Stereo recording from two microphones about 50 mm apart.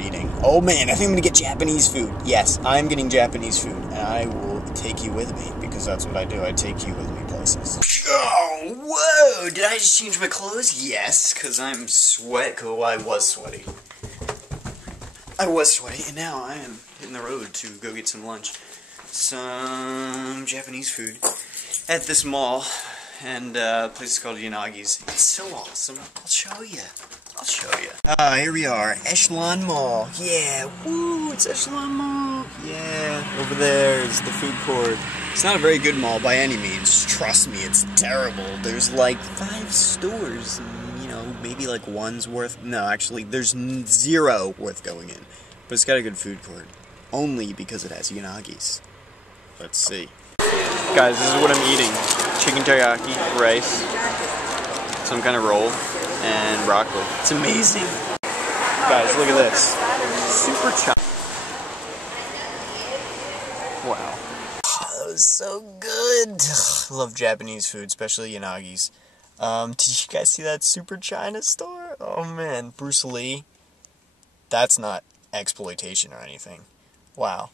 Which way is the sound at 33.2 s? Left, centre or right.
Left.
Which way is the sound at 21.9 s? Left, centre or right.
Centre.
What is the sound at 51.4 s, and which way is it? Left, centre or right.
Speech, centre.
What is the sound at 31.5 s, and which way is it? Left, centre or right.
Speech, centre.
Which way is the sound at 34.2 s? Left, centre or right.
Left.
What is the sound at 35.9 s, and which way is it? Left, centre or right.
Speech, right.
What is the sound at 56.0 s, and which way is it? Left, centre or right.
Vehicle, centre.